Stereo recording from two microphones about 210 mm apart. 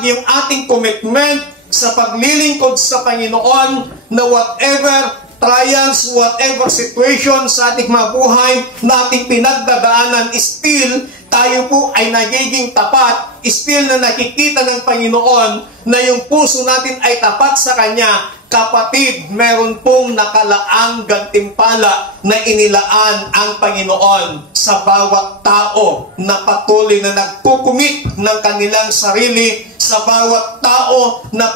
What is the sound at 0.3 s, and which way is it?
A man's voice, 40° right (ahead or behind).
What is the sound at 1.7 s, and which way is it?
A man's voice, 40° right (ahead or behind).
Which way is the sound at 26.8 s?
45° right (ahead or behind).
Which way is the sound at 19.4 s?
40° right (ahead or behind).